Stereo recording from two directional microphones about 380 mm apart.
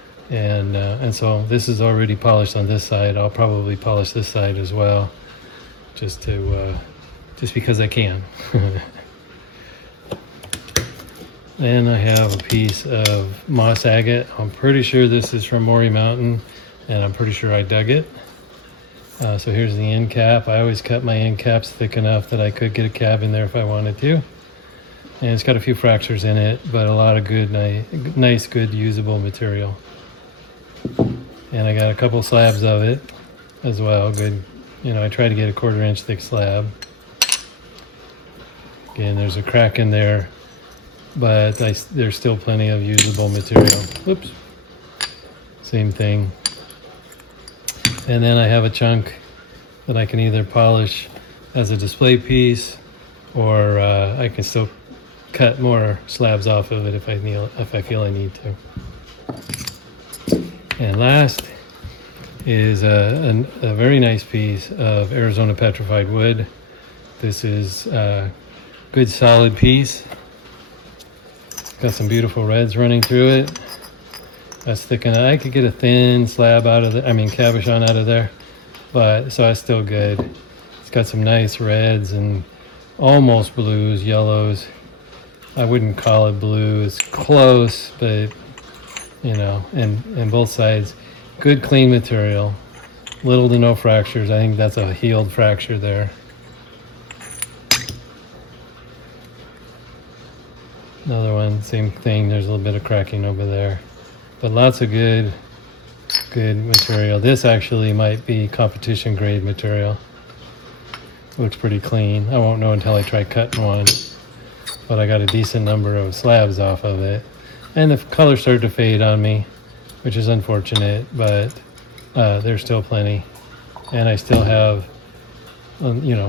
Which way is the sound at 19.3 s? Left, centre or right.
Left.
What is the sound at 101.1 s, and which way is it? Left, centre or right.
Speech, left.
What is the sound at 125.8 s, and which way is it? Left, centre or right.
Cutlery, left.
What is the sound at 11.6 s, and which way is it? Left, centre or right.
Speech, left.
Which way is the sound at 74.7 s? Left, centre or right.
Left.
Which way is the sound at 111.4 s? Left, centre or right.
Left.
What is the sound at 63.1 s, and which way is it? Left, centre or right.
Speech, left.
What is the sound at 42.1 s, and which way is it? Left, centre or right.
Speech, left.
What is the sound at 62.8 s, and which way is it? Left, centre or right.
Speech, left.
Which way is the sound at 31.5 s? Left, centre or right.
Left.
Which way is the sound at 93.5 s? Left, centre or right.
Left.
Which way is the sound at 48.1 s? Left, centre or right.
Left.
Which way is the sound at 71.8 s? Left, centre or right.
Left.